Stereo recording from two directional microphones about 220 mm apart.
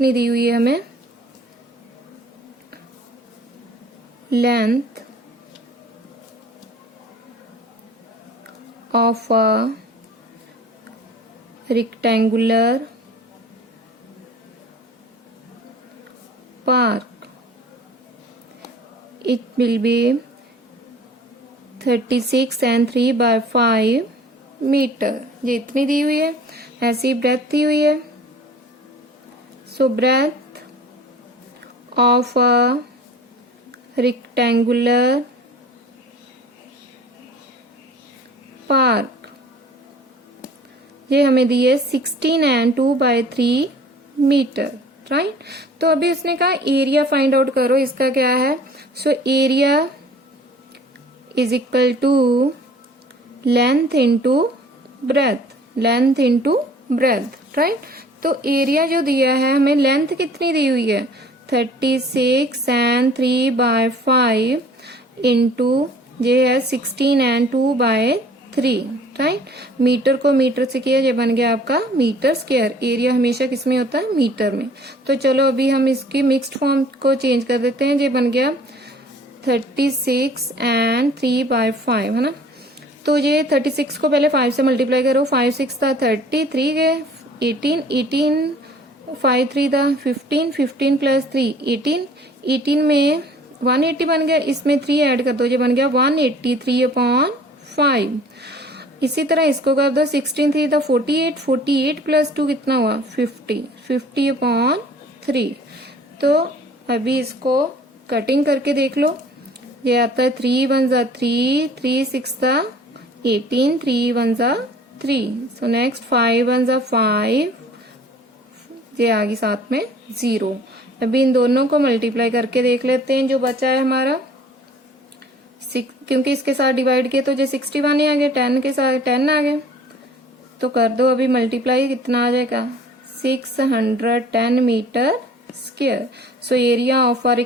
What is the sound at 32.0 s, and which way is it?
A woman's voice, 50° right (ahead or behind).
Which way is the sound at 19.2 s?
45° right (ahead or behind).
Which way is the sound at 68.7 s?
50° right (ahead or behind).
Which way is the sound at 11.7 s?
50° right (ahead or behind).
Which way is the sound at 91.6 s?
45° right (ahead or behind).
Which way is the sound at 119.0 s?
45° right (ahead or behind).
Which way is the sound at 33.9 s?
50° right (ahead or behind).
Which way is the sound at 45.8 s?
50° right (ahead or behind).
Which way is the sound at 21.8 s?
45° right (ahead or behind).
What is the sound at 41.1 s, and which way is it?
A woman's voice, 50° right (ahead or behind).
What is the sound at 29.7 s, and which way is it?
Speech, 45° right (ahead or behind).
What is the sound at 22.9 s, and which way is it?
A woman's voice, 50° right (ahead or behind).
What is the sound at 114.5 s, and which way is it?
A woman's voice, 45° right (ahead or behind).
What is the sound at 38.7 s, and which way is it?
Speech, 50° right (ahead or behind).